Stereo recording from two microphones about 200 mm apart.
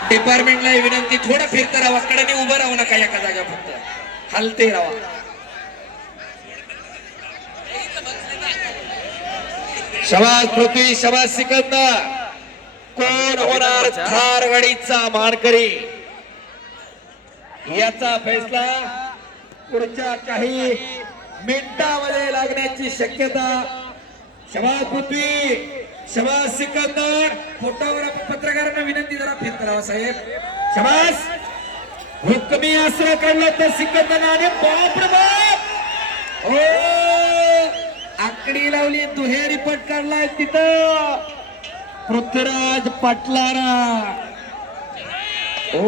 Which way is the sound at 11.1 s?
45° right (ahead or behind).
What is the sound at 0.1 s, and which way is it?
A man's voice, 55° right (ahead or behind).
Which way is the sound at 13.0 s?
45° right (ahead or behind).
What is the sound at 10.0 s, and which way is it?
A man's voice, 20° right (ahead or behind).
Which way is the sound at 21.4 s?
45° right (ahead or behind).